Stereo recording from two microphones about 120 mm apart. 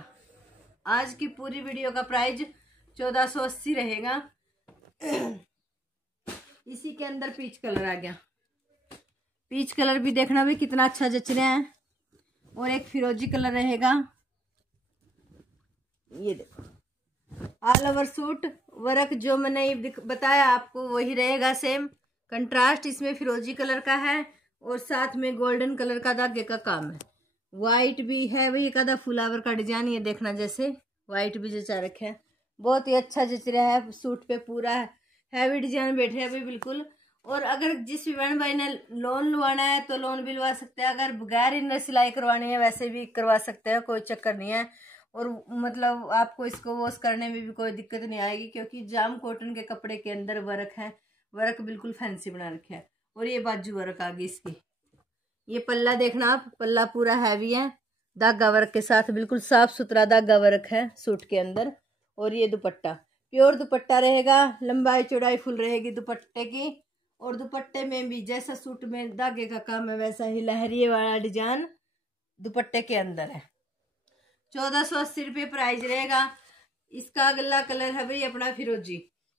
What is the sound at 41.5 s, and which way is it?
A woman's voice, 20° left (ahead or behind).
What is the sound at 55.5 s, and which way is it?
A woman's voice, 20° right (ahead or behind).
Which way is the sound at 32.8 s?
30° left (ahead or behind).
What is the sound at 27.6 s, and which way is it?
Speech, 35° left (ahead or behind).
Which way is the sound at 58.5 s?
10° right (ahead or behind).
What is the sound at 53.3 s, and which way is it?
A woman's voice, 5° left (ahead or behind).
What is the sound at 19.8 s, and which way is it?
A woman's voice, 5° left (ahead or behind).